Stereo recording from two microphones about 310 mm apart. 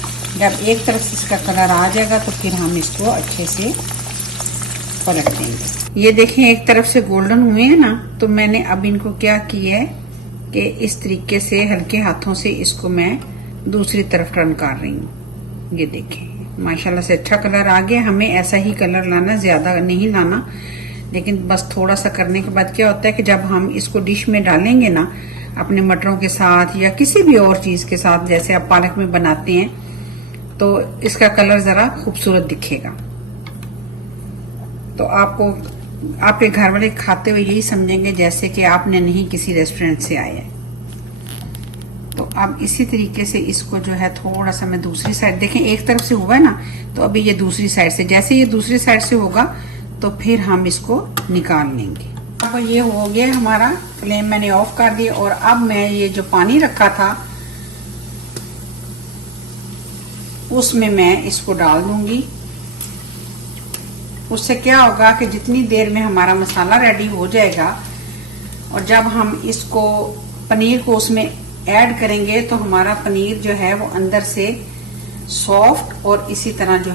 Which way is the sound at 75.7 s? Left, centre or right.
Right.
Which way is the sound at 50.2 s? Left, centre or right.
Right.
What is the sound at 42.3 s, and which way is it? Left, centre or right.
A woman's voice, right.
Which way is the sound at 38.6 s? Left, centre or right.
Right.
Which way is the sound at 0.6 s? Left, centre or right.
Centre.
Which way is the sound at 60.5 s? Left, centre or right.
Right.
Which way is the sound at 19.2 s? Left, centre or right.
Right.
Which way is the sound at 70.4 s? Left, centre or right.
Right.